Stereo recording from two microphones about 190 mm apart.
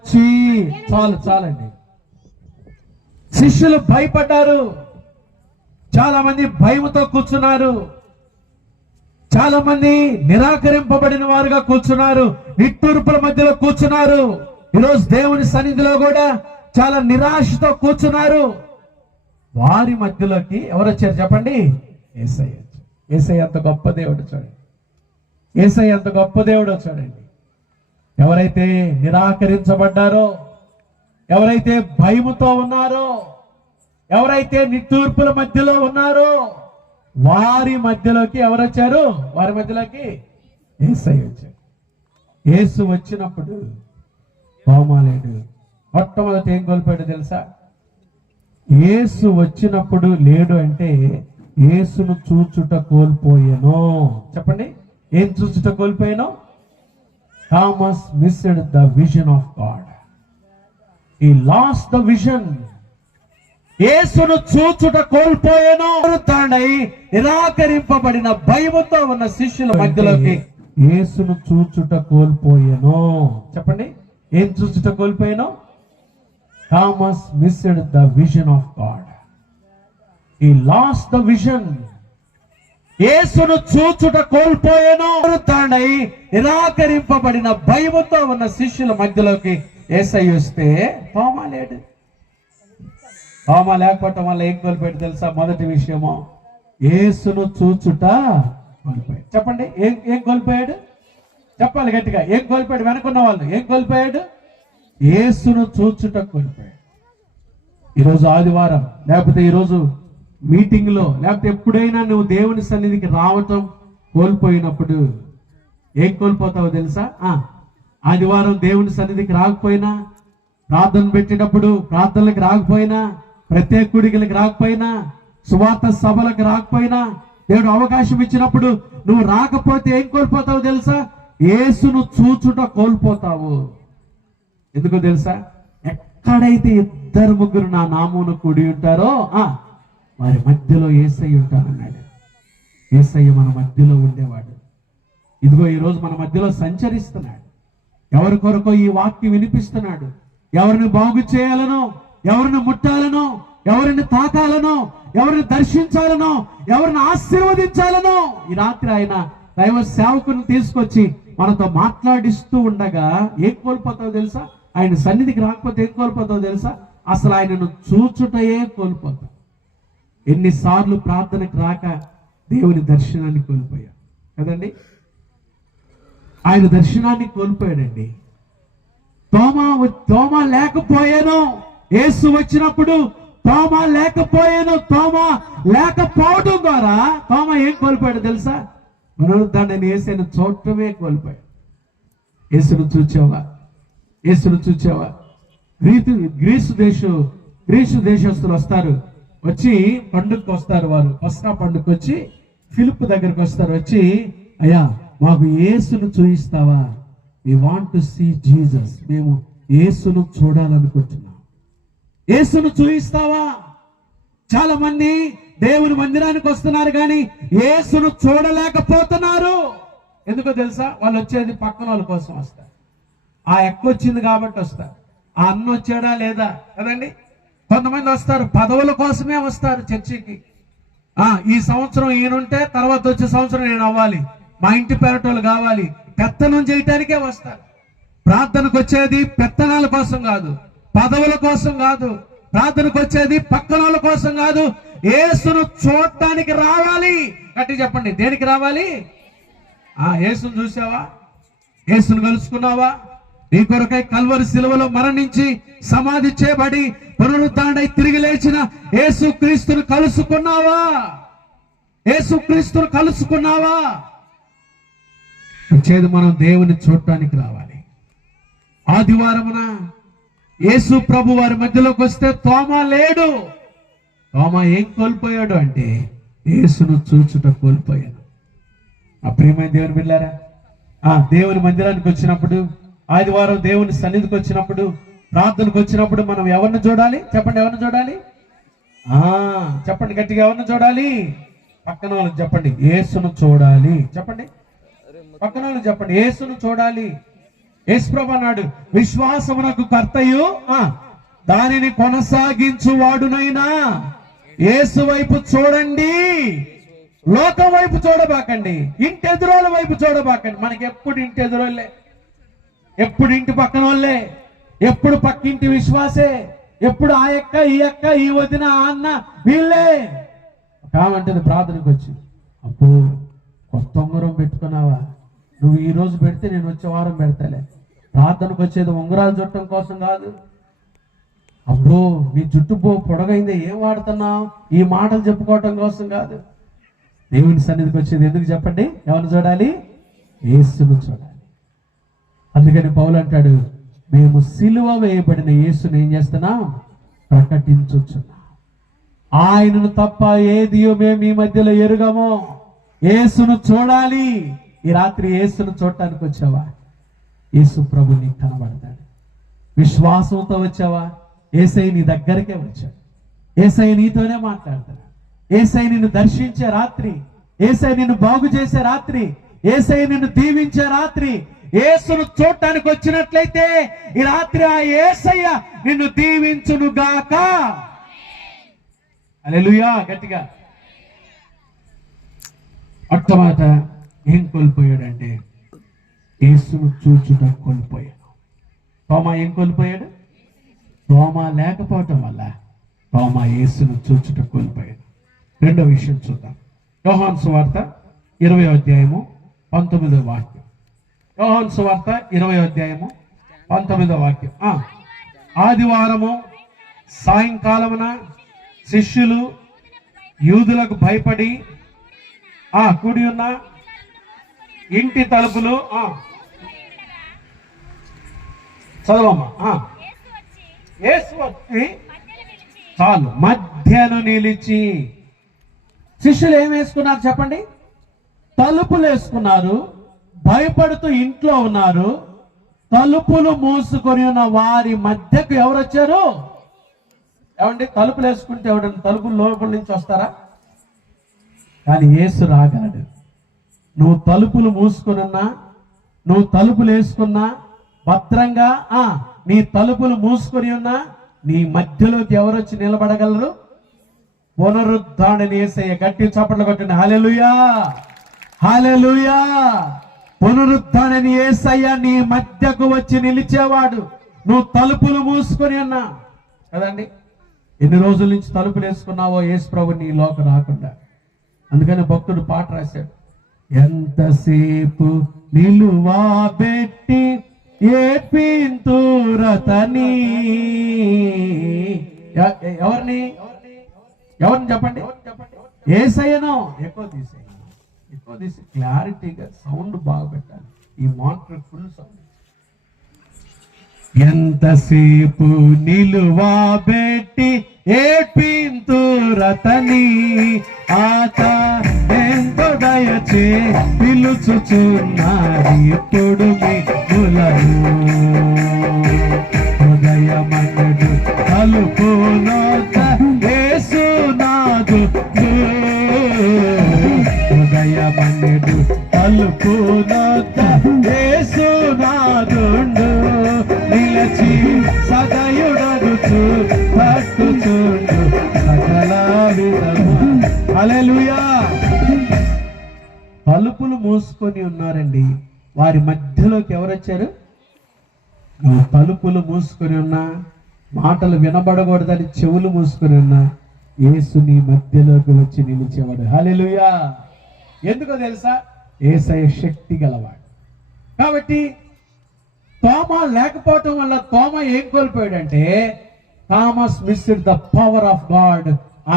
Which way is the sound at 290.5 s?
65° right (ahead or behind).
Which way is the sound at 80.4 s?
55° right (ahead or behind).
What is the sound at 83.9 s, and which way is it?
A man's voice, 45° right (ahead or behind).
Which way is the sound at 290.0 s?
65° right (ahead or behind).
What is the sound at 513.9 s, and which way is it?
Music, 45° right (ahead or behind).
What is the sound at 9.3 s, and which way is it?
A man's voice, 60° right (ahead or behind).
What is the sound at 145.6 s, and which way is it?
A man's voice, 55° right (ahead or behind).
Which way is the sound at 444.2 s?
60° right (ahead or behind).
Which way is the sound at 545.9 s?
50° right (ahead or behind).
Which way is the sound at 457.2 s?
60° right (ahead or behind).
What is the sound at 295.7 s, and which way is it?
Speech, 40° right (ahead or behind).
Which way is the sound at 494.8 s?
40° right (ahead or behind).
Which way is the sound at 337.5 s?
60° right (ahead or behind).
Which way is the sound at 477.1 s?
35° right (ahead or behind).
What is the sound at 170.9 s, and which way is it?
A man's voice, 50° right (ahead or behind).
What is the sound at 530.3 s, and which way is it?
Music, 60° right (ahead or behind).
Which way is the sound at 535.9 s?
65° right (ahead or behind).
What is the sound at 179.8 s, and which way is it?
Speech, 60° right (ahead or behind).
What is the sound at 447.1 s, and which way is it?
Speech, 60° right (ahead or behind).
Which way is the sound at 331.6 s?
40° right (ahead or behind).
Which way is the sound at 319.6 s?
60° right (ahead or behind).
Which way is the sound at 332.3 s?
50° right (ahead or behind).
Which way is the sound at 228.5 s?
90° right.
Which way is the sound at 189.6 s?
50° right (ahead or behind).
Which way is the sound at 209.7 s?
50° right (ahead or behind).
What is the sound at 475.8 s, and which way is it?
A man's voice, 55° right (ahead or behind).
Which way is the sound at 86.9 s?
35° right (ahead or behind).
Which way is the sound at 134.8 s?
55° right (ahead or behind).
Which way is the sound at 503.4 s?
40° right (ahead or behind).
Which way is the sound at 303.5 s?
65° right (ahead or behind).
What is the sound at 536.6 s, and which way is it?
A man's voice, 60° right (ahead or behind).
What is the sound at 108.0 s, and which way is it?
A man's voice, 55° right (ahead or behind).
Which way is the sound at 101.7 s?
55° right (ahead or behind).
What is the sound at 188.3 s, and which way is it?
Speech, 55° right (ahead or behind).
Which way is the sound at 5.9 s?
55° right (ahead or behind).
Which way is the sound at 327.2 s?
35° right (ahead or behind).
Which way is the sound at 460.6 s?
60° right (ahead or behind).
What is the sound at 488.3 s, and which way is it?
Mantra, 45° right (ahead or behind).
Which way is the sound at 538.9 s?
55° right (ahead or behind).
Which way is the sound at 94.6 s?
40° right (ahead or behind).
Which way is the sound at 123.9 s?
50° right (ahead or behind).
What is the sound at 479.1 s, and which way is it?
A man's voice, 60° right (ahead or behind).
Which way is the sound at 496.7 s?
40° right (ahead or behind).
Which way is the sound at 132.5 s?
60° right (ahead or behind).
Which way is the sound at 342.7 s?
50° right (ahead or behind).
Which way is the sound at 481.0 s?
35° right (ahead or behind).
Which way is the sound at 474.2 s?
55° right (ahead or behind).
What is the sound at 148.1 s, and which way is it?
A man's voice, 55° right (ahead or behind).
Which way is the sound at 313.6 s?
40° right (ahead or behind).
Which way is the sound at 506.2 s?
40° right (ahead or behind).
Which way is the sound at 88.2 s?
60° right (ahead or behind).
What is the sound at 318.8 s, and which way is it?
A man's voice, 55° right (ahead or behind).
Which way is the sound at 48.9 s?
55° right (ahead or behind).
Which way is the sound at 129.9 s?
55° right (ahead or behind).